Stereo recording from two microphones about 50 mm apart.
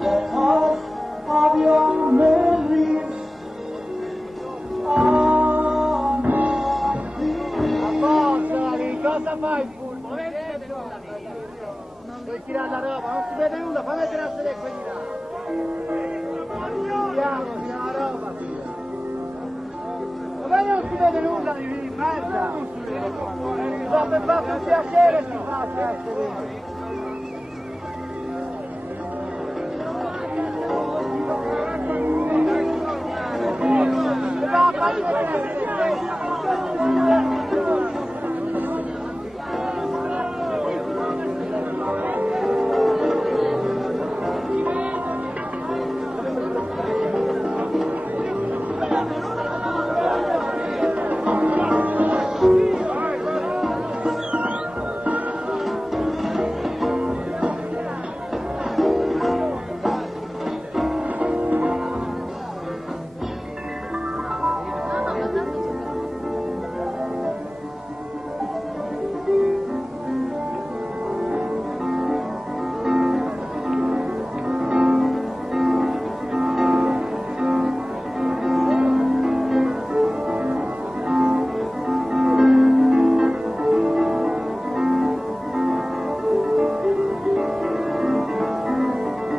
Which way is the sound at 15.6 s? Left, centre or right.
Right.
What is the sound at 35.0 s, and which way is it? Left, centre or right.
Speech, right.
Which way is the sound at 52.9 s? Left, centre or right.
Right.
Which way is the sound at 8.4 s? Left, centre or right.
Right.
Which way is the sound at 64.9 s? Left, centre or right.
Centre.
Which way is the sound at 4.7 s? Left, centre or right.
Centre.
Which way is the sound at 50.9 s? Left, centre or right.
Right.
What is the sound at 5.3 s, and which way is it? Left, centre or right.
Music, right.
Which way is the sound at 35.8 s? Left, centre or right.
Centre.